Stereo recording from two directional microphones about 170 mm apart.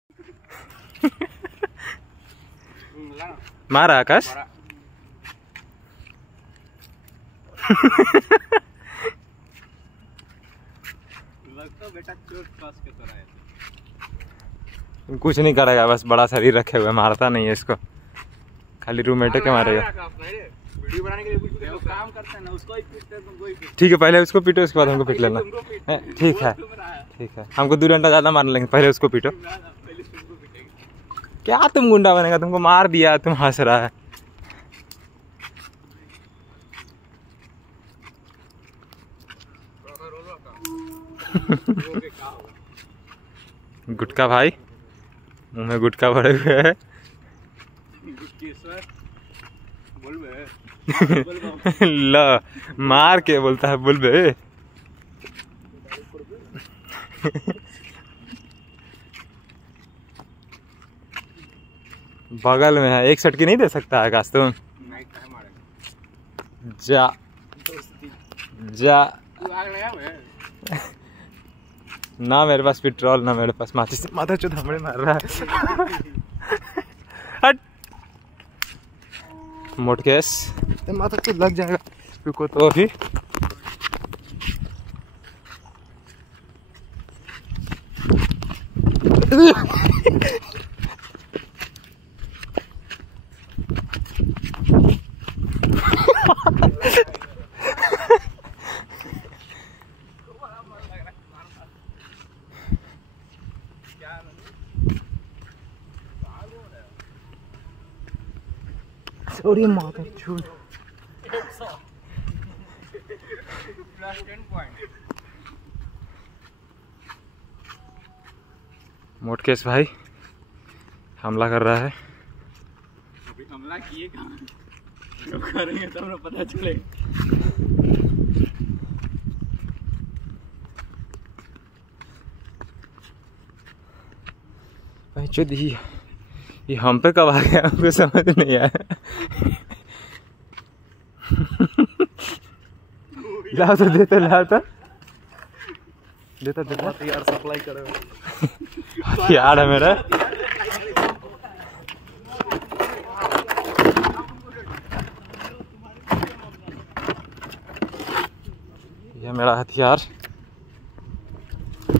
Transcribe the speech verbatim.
Marah, Kas? Marah. लगता बेटा चोट कास के तरह है। कुछ नहीं करेगा, बस बड़ा शरीर रखे हुए, मारता नहीं है इसको, खाली रूममेट के मारेगा। वीडियो बनाने के लिए कुछ काम करता है ना, उसको ही पीटते हैं, तुमको ही पीटते। ठीक है, पहले उसको पीटो, उसके बाद हमको पीट लेना। ठीक है ठीक है, हमको दो घंटा ज्यादा मार लेंगे, पहले उसको पीटो। क्या तुम गुंडा बनेगा, तुमको मार दिया, तुम हंस रहा है। गुटका भाई, मुंह में गुटका भरे हुए है। ला मार के बोलता है बोल बे। बगल में है, एक सटकी नहीं दे सकता है काश तुम? जा जा ना मेरे पास पेट्रोल, ना मेरे पास माचिस। माथा चुद हमने मार रहा है। हट मोटकेस, माथा चुद लग जाएगा। रुको तो अभी सॉरी माता चूत। मोटकेस भाई हमला कर रहा है। अभी हमला किए कहाँ, जब करेंगे तो हमें पता चलेगा। भाई चुद ही ये हम पे कब आ गया, हमको समझ नहीं आया। ला तो देता ला तो देता देता यार, सप्लाई करो यार है मेरा। ये मेरा हथियार।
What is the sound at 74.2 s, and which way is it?
Speech, centre (ahead or behind).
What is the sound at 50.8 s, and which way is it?
Speech, 5° left (ahead or behind).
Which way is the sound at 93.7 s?
70° right (ahead or behind).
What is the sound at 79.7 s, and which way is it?
Speech, 20° left (ahead or behind).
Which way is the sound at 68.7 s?
25° left (ahead or behind).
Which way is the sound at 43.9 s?
Centre (ahead or behind).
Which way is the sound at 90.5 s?
80° right.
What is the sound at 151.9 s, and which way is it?
Vehicle, 40° right (ahead or behind).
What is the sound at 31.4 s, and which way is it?
A man's voice, 25° left (ahead or behind).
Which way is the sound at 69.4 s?
30° left (ahead or behind).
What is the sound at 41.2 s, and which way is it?
Speech, 20° left (ahead or behind).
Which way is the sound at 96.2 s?
50° left (ahead or behind).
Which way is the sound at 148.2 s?
20° left (ahead or behind).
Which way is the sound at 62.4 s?
15° left (ahead or behind).